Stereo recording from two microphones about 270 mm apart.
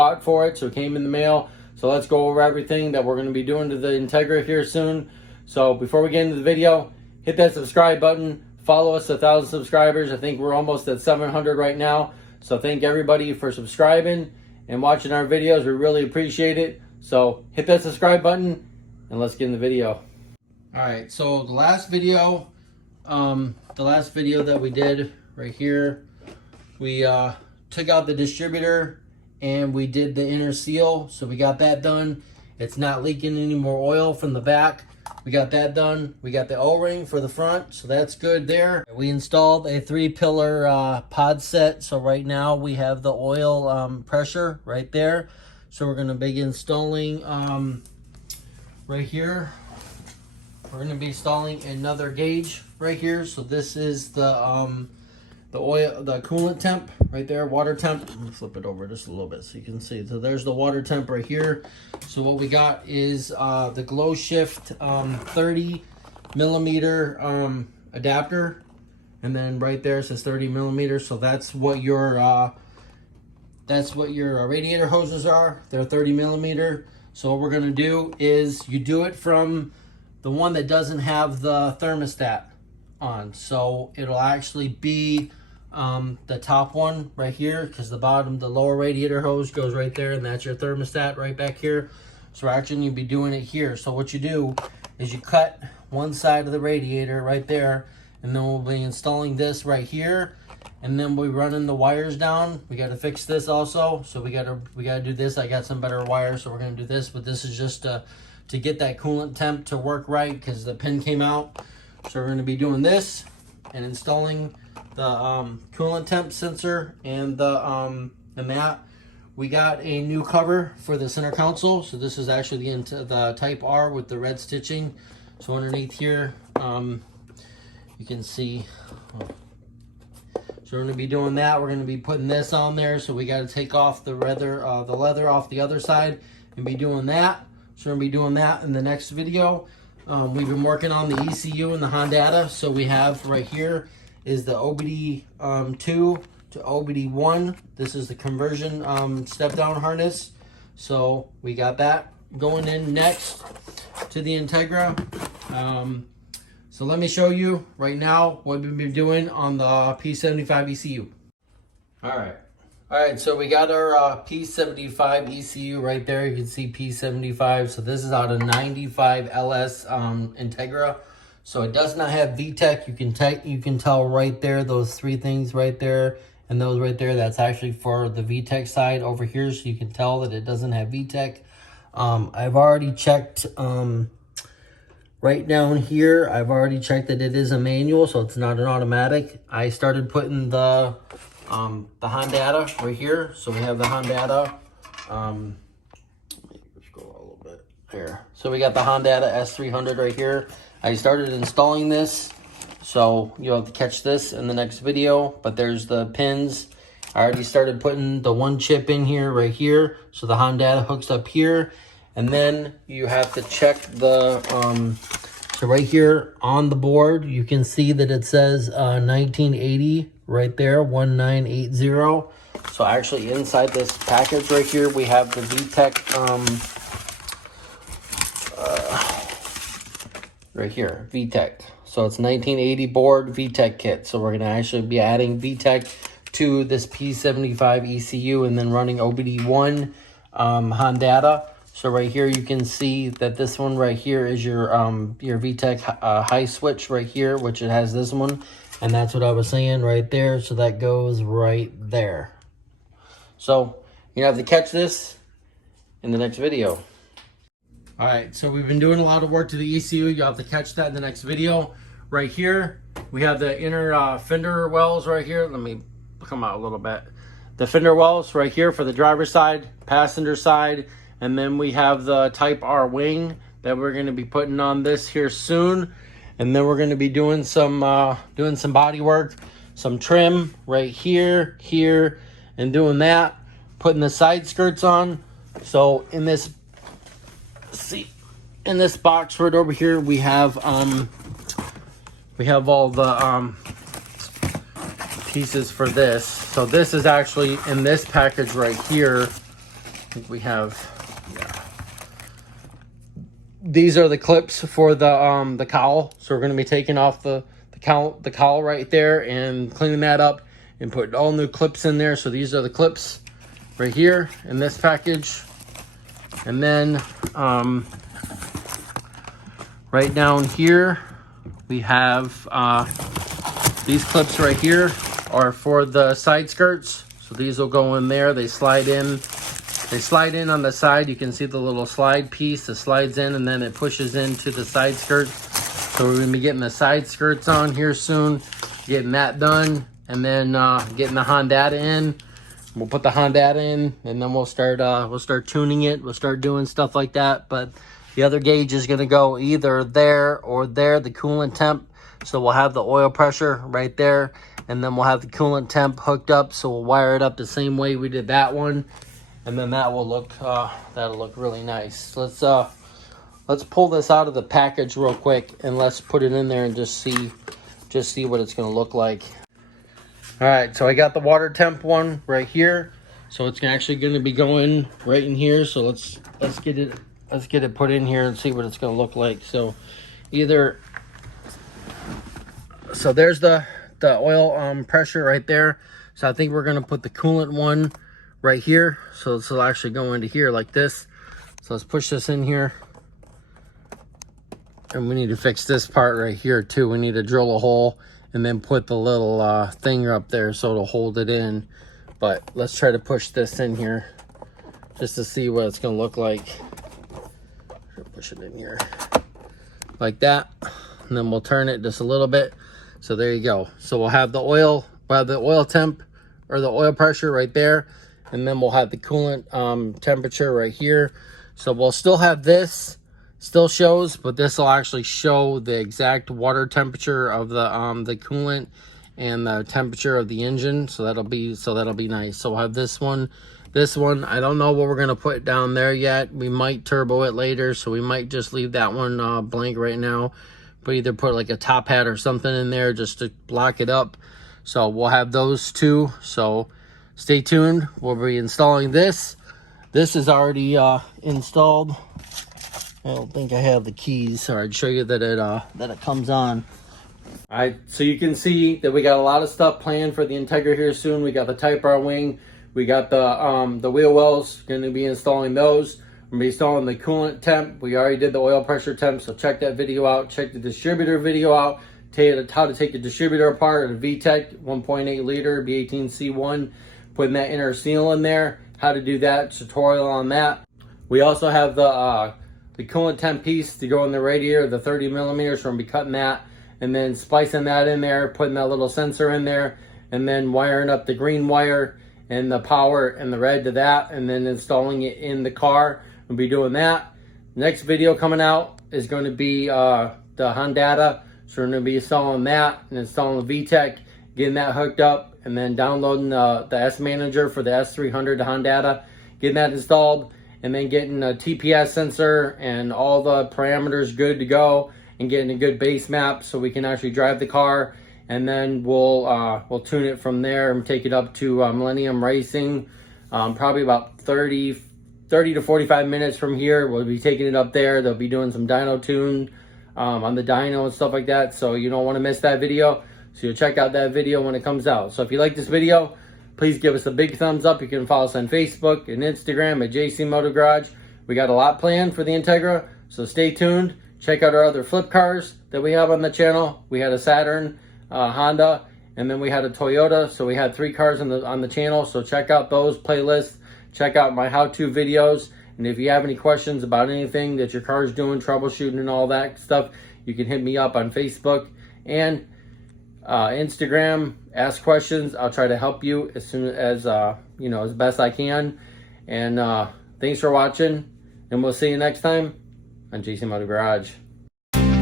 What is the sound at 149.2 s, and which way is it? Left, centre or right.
Speech, centre.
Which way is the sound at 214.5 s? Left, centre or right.
Right.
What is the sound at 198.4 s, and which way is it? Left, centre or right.
Speech, centre.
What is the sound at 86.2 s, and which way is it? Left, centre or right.
Speech, centre.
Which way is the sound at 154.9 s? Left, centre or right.
Centre.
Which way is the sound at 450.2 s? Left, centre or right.
Right.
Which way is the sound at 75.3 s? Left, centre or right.
Right.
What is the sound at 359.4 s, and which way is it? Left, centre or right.
Speech, centre.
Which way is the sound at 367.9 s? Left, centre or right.
Right.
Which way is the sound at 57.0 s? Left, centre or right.
Centre.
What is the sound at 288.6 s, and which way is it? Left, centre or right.
Speech, centre.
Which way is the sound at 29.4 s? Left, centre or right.
Centre.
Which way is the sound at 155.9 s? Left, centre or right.
Centre.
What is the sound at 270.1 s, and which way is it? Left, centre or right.
Speech, centre.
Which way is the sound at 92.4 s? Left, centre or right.
Centre.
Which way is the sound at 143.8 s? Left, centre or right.
Centre.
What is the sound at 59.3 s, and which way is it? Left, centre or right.
Speech, centre.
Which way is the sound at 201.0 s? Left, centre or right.
Right.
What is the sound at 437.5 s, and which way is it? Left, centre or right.
Speech, right.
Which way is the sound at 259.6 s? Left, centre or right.
Centre.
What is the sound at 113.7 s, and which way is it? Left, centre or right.
Speech, right.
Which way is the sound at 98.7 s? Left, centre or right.
Centre.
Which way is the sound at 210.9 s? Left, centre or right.
Centre.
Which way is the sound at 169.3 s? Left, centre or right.
Centre.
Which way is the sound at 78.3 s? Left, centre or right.
Centre.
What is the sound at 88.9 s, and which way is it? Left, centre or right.
Speech, centre.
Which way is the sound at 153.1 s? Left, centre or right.
Centre.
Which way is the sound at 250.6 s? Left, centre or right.
Centre.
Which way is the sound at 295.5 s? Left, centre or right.
Centre.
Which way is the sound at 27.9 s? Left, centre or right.
Centre.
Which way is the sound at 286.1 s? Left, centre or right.
Centre.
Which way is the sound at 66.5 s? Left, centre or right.
Centre.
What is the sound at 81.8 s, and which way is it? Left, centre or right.
Speech, centre.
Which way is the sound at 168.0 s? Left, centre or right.
Centre.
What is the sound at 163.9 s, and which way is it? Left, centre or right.
Speech, centre.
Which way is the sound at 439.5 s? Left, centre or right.
Right.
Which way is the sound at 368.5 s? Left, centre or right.
Centre.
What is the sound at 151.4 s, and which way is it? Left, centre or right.
Speech, centre.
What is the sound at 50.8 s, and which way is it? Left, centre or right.
Speech, centre.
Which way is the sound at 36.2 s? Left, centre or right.
Right.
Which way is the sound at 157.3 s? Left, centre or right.
Centre.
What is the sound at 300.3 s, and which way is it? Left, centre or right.
Speech, centre.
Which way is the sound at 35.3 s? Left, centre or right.
Centre.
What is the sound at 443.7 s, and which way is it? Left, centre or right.
Speech, centre.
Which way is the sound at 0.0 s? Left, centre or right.
Centre.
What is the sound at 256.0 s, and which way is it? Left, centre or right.
Speech, centre.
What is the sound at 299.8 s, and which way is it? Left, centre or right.
Bird, right.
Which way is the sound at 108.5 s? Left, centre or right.
Centre.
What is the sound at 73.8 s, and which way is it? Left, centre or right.
Speech, centre.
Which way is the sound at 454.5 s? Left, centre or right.
Centre.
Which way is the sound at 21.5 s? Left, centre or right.
Centre.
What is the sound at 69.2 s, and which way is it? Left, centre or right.
Speech, centre.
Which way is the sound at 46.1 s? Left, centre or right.
Centre.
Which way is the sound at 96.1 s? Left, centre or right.
Centre.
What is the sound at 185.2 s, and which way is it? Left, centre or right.
Speech, centre.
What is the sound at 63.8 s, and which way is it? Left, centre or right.
Speech, right.